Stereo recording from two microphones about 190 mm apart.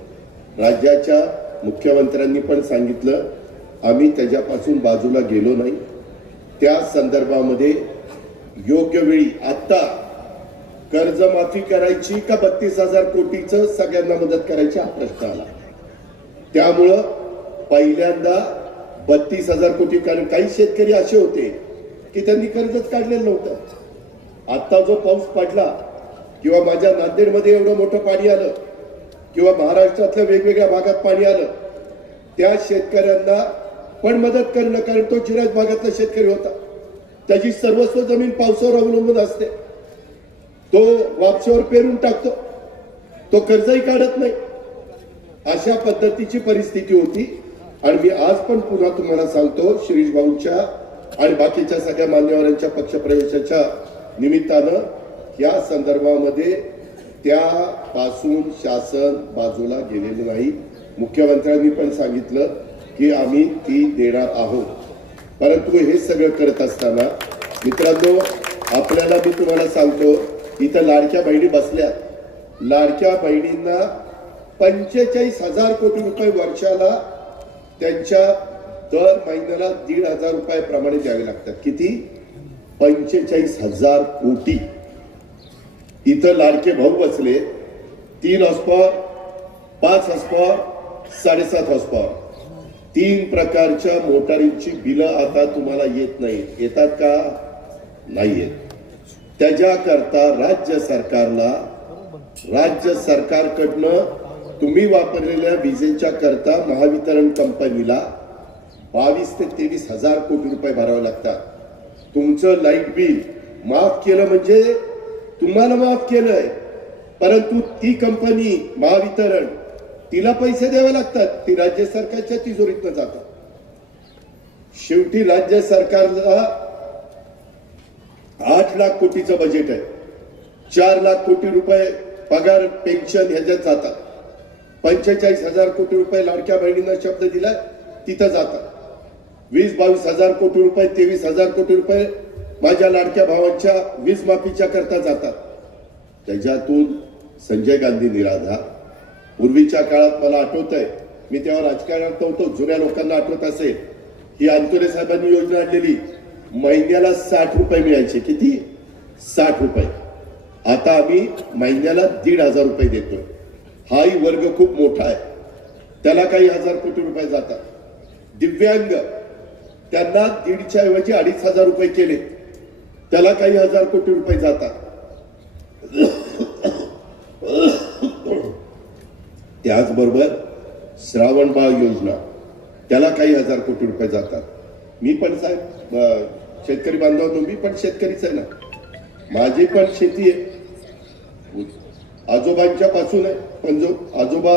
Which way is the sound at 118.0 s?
65° right (ahead or behind).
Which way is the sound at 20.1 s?
60° right (ahead or behind).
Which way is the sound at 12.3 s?
65° right (ahead or behind).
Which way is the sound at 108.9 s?
60° right (ahead or behind).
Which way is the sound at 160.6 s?
60° right (ahead or behind).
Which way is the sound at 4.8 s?
60° right (ahead or behind).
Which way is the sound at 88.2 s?
60° right (ahead or behind).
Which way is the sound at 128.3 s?
65° right (ahead or behind).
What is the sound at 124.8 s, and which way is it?
Speech, 60° right (ahead or behind).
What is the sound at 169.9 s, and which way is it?
A man's voice, 60° right (ahead or behind).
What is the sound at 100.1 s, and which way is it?
A man's voice, 60° right (ahead or behind).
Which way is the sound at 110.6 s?
60° right (ahead or behind).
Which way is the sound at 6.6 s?
60° right (ahead or behind).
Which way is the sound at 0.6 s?
60° right (ahead or behind).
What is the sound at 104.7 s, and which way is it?
A man's voice, 60° right (ahead or behind).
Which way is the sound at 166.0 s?
60° right (ahead or behind).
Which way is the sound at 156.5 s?
60° right (ahead or behind).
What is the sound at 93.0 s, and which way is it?
A man's voice, 60° right (ahead or behind).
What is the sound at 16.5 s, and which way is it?
A man's voice, 60° right (ahead or behind).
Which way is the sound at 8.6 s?
60° right (ahead or behind).